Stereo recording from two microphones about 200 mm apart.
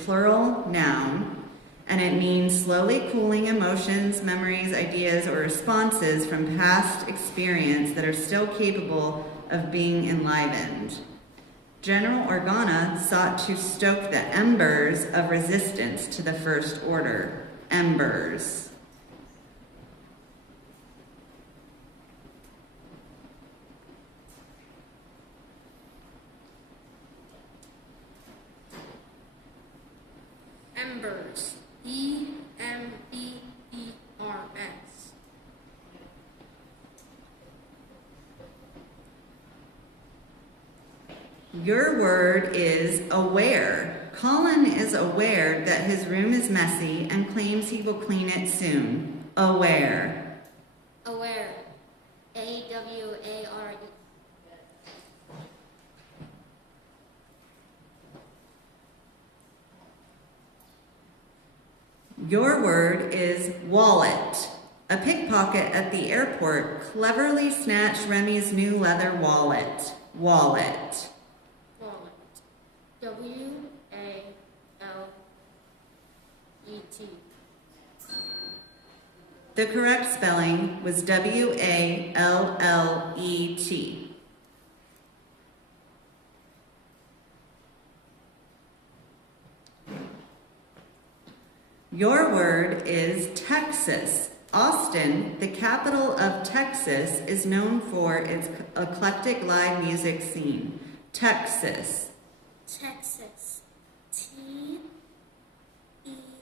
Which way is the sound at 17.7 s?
70° right (ahead or behind).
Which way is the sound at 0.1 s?
80° right.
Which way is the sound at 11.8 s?
70° right (ahead or behind).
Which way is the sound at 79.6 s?
70° right (ahead or behind).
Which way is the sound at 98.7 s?
65° right (ahead or behind).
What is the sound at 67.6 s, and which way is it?
A woman's voice, 70° right (ahead or behind).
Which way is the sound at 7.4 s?
75° right (ahead or behind).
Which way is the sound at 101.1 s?
70° right (ahead or behind).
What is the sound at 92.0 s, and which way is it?
A woman's voice, 70° right (ahead or behind).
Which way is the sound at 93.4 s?
70° right (ahead or behind).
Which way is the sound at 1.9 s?
70° right (ahead or behind).